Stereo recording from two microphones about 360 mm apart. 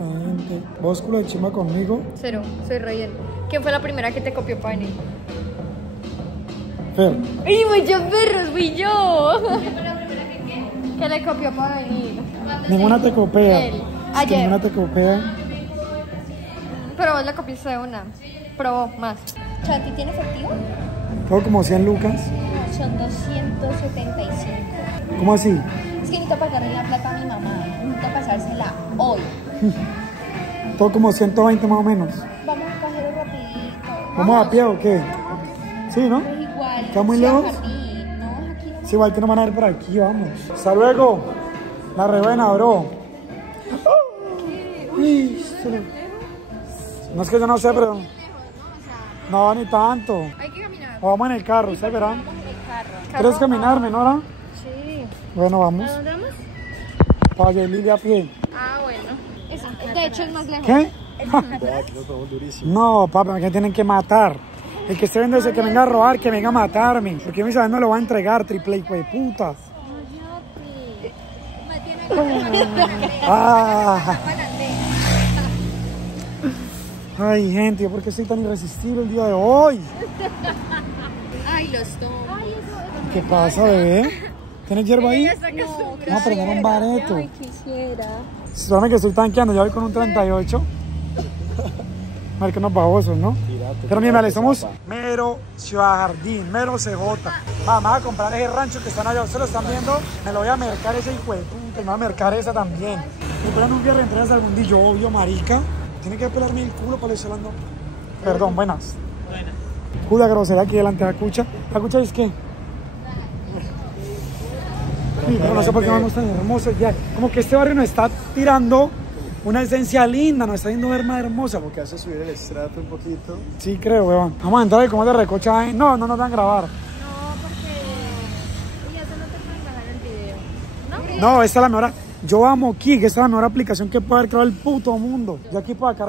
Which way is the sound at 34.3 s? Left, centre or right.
Centre.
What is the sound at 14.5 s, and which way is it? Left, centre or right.
Speech, centre.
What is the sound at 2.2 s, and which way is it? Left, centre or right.
A woman's voice, centre.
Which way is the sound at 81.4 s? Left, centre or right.
Left.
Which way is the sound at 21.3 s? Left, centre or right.
Centre.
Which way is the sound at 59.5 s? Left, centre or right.
Centre.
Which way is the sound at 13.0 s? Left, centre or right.
Centre.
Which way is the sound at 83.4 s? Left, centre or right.
Right.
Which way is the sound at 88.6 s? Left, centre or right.
Centre.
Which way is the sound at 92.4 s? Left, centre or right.
Centre.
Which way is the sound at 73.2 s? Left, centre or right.
Centre.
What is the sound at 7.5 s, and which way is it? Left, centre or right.
A woman's voice, centre.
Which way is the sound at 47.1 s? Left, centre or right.
Centre.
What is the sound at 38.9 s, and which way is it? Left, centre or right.
Speech, centre.